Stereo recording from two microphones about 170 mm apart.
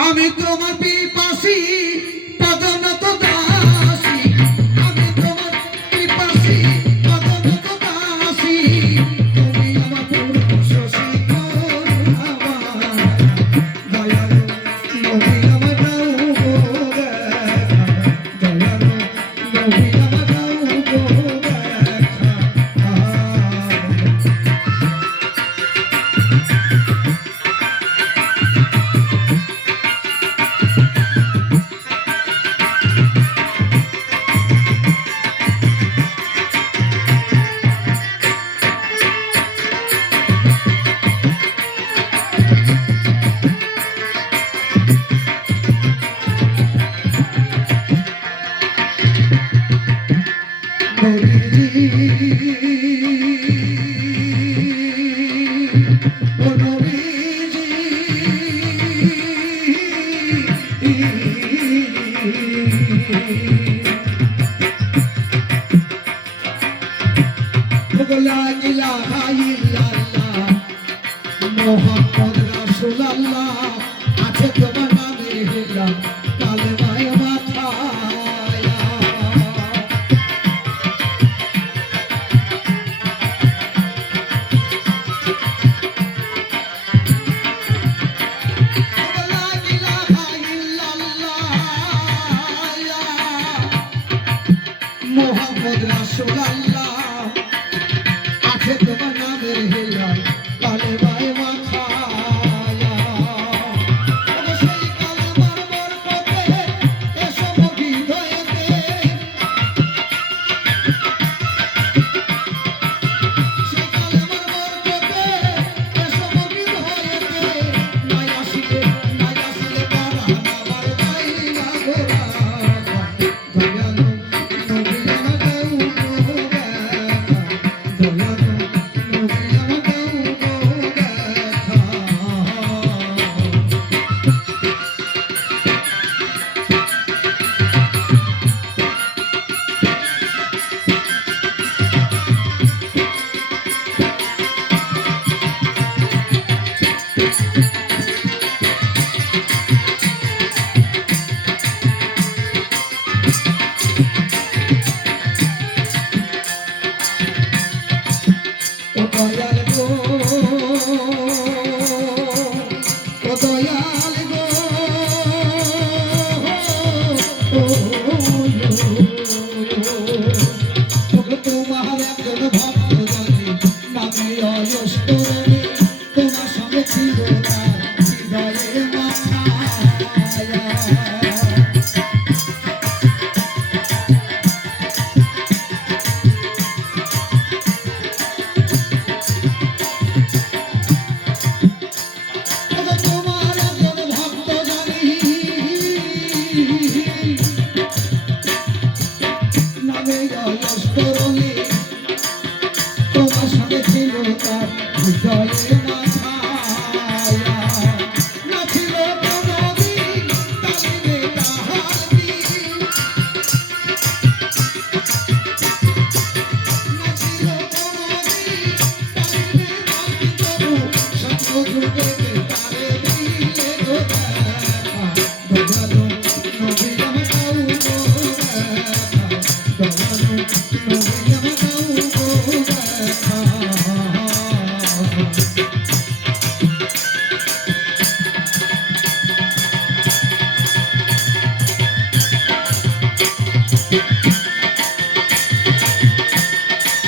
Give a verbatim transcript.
আমি তোমার পিপাসী পদনত দাসী আমি তোমার পিপাসী পদনত দাসী তুমি আমার পুরুষ দয়ালু নবী আমার দাও গো দয়ালু নবী আমার দাও গো লা ইলাহা ইল্লাল্লাহ মুহাম্মদ রাসূলুল্লাহ আছে তোমার নামে হেলা কালেমায়ে মাথায়া লা ইলাহা ইল্লাল্লাহ মুহাম্মদ রাসূলুল্লাহ তোমার নামের হেলা কালেমায়ে মাথায়া সেই কালেমার বরকতে এসো মোর হৃদয়েতে সেই কালেমার বরকতে এসো মোর হৃদয়েতে নাই আসিলে নাই আসিলে তারা আমার বাইনা গোরা দয়ালু নবী আমার দাও গো দয়ালু তোমার সঙ্গে ছিল তার হৃদয়ে মাথায়া না ছিল কোনো দিন তালিমে তাহাদি না ছিল কোনো দিন তালিমে তাহাদি তবু স্বপ্ন যুগেতে তারে দিলে গো দেখা দয়ালু নবী আমার দাও গো দেখা দয়ালু নবী আমার দাও গো দেখা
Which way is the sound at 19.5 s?
25° right (ahead or behind).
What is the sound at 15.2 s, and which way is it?
Music, 25° right (ahead or behind).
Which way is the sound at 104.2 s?
30° right (ahead or behind).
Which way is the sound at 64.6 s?
25° right (ahead or behind).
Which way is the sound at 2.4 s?
30° right (ahead or behind).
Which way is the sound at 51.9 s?
25° right (ahead or behind).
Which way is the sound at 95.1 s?
30° right (ahead or behind).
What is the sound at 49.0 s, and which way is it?
Music, 25° right (ahead or behind).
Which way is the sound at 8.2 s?
25° right (ahead or behind).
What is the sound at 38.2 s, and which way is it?
Music, 20° right (ahead or behind).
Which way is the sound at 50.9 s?
25° right (ahead or behind).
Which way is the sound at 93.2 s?
30° right (ahead or behind).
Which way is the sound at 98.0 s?
30° right (ahead or behind).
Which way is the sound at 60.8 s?
25° right (ahead or behind).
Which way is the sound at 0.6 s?
25° right (ahead or behind).